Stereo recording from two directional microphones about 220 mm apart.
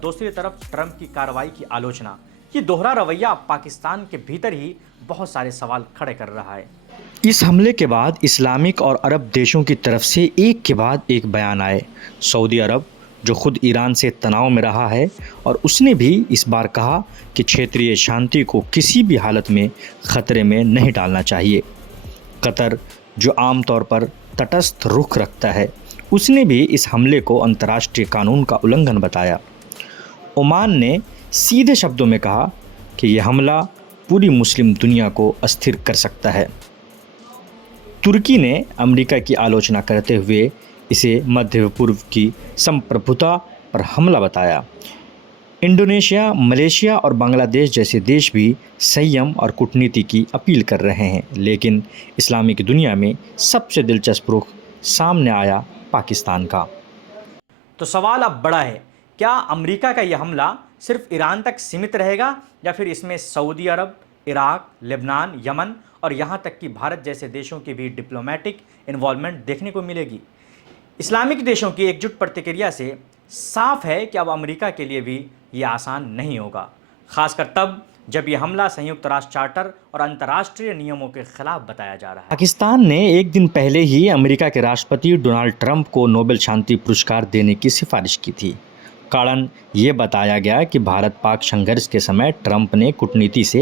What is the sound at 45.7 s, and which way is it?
Speech, 35° right (ahead or behind).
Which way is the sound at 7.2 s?
45° right (ahead or behind).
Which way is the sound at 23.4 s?
35° right (ahead or behind).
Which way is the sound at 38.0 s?
35° right (ahead or behind).